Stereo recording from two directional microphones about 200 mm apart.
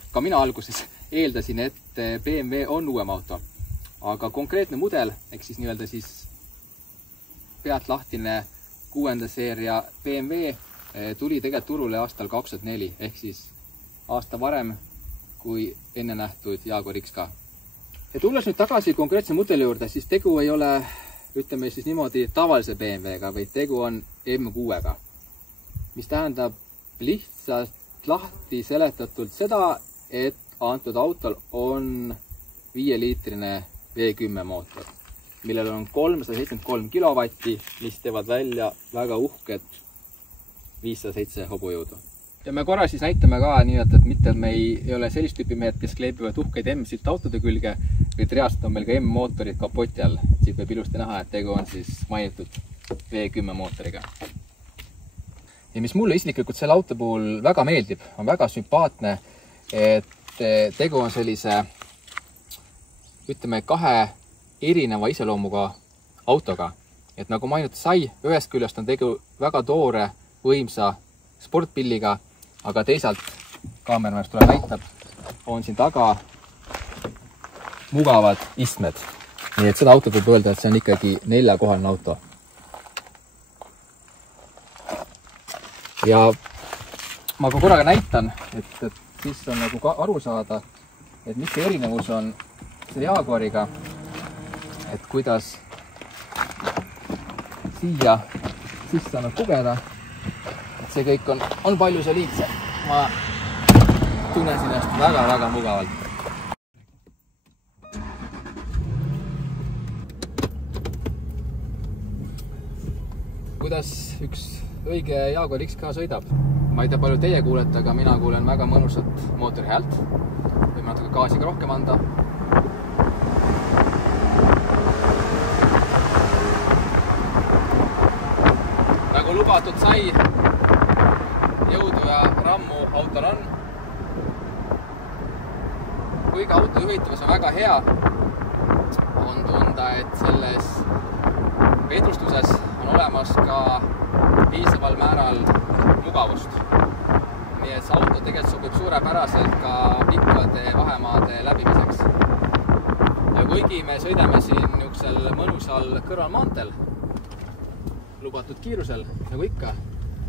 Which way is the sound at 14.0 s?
25° left (ahead or behind).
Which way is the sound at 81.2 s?
45° right (ahead or behind).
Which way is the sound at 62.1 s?
Centre (ahead or behind).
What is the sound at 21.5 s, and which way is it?
Speech, 20° left (ahead or behind).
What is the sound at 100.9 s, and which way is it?
Speech, 25° left (ahead or behind).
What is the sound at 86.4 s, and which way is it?
Walk, centre (ahead or behind).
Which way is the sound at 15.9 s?
25° left (ahead or behind).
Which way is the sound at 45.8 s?
Centre (ahead or behind).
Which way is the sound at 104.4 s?
5° left (ahead or behind).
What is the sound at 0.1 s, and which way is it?
Speech, 25° left (ahead or behind).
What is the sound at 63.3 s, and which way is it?
Speech, centre (ahead or behind).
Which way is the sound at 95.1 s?
20° left (ahead or behind).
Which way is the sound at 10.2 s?
25° left (ahead or behind).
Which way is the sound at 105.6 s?
35° right (ahead or behind).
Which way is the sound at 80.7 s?
20° right (ahead or behind).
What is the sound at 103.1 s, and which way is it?
Vehicle, 30° left (ahead or behind).